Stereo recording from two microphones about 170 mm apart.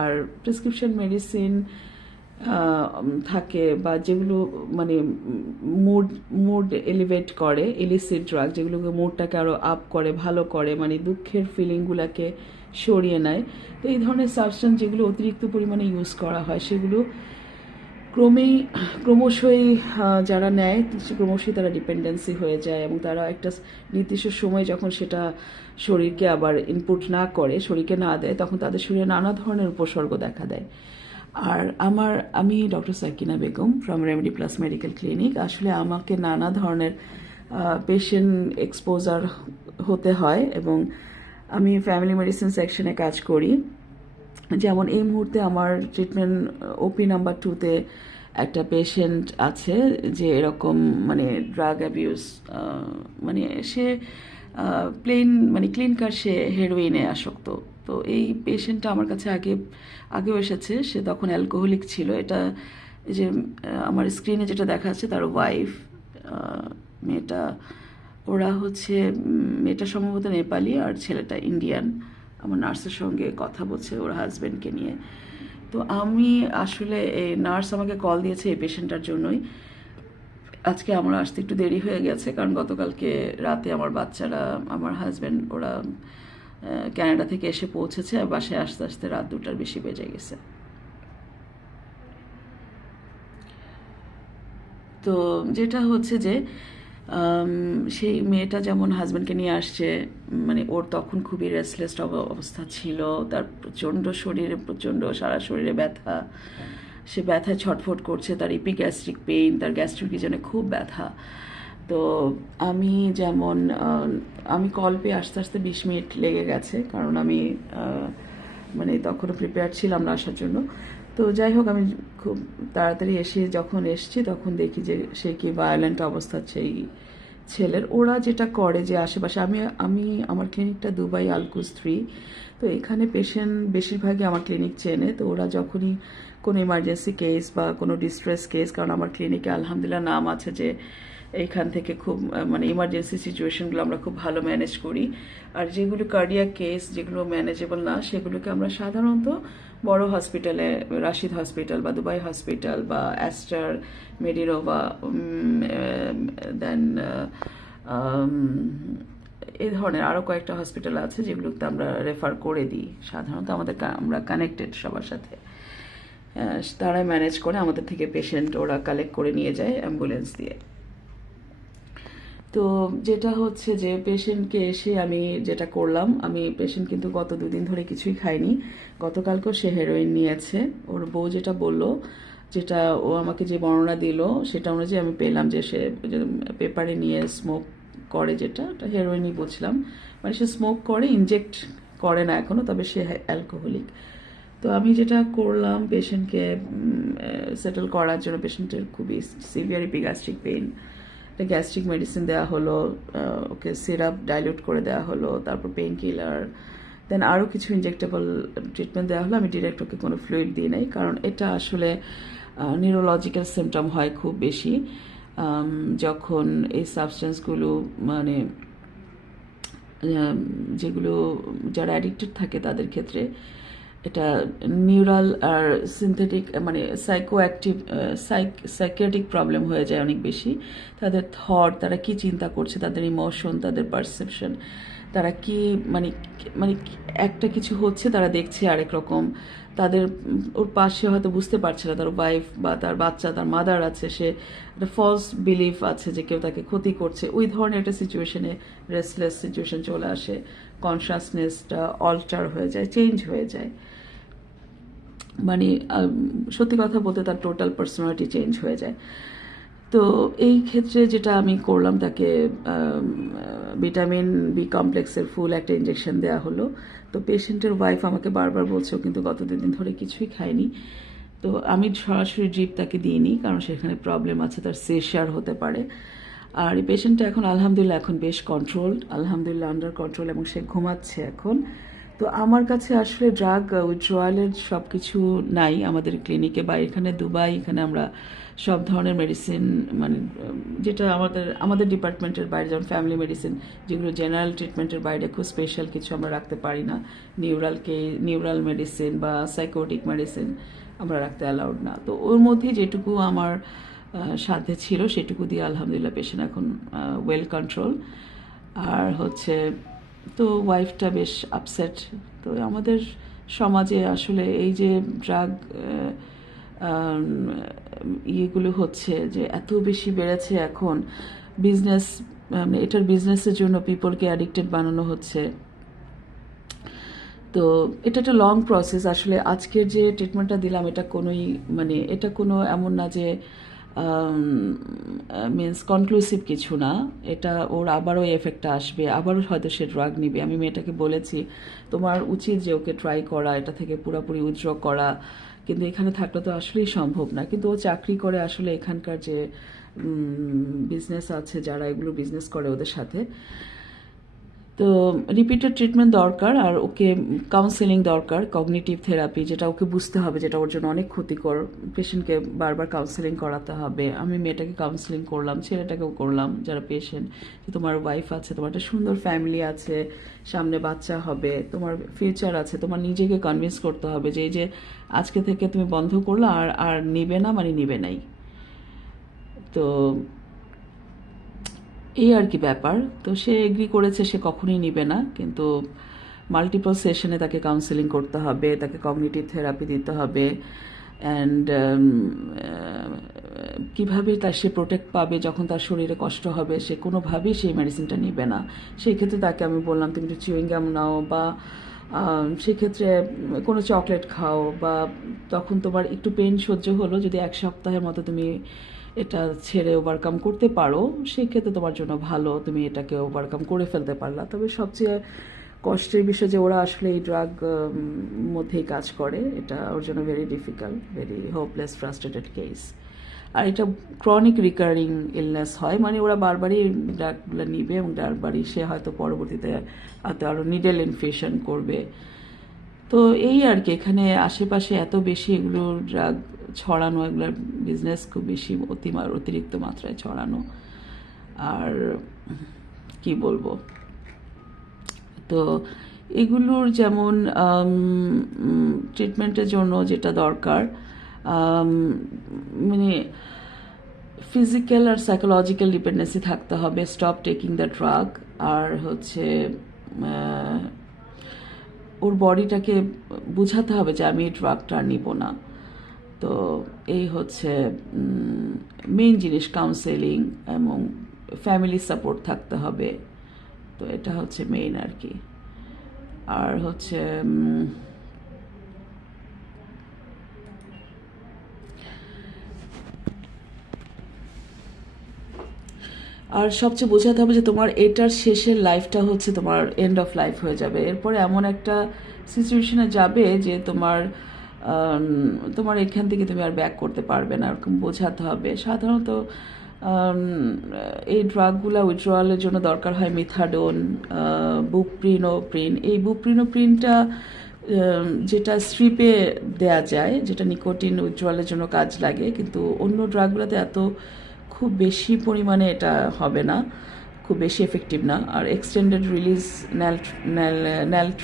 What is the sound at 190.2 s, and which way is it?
Speech, 30° right (ahead or behind).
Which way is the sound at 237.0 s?
30° right (ahead or behind).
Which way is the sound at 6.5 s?
35° right (ahead or behind).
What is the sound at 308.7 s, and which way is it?
Speech, 30° right (ahead or behind).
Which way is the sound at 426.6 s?
25° right (ahead or behind).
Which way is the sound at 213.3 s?
35° right (ahead or behind).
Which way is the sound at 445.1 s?
30° right (ahead or behind).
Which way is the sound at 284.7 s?
30° right (ahead or behind).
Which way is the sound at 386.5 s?
35° right (ahead or behind).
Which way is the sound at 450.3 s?
30° right (ahead or behind).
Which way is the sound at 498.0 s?
30° right (ahead or behind).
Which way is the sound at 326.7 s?
30° right (ahead or behind).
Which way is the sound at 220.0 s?
30° right (ahead or behind).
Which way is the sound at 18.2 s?
25° right (ahead or behind).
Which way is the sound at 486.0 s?
25° right (ahead or behind).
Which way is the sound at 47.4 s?
20° right (ahead or behind).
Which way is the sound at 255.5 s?
30° right (ahead or behind).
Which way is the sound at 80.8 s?
5° right (ahead or behind).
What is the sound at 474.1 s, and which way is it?
Speech, 30° right (ahead or behind).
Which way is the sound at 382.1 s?
30° right (ahead or behind).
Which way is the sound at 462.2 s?
30° right (ahead or behind).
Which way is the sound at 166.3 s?
Centre (ahead or behind).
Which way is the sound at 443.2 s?
30° right (ahead or behind).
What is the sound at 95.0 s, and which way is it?
Speech, centre (ahead or behind).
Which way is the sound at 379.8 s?
35° right (ahead or behind).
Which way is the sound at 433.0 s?
30° right (ahead or behind).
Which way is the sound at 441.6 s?
30° right (ahead or behind).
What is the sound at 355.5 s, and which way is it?
Speech, 30° right (ahead or behind).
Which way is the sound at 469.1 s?
30° right (ahead or behind).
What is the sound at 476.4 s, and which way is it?
Speech, 30° right (ahead or behind).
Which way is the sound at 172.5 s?
15° right (ahead or behind).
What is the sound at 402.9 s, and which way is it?
A woman's voice, 25° right (ahead or behind).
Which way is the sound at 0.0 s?
30° right (ahead or behind).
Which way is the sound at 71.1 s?
Centre (ahead or behind).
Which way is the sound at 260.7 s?
25° right (ahead or behind).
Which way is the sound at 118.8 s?
20° right (ahead or behind).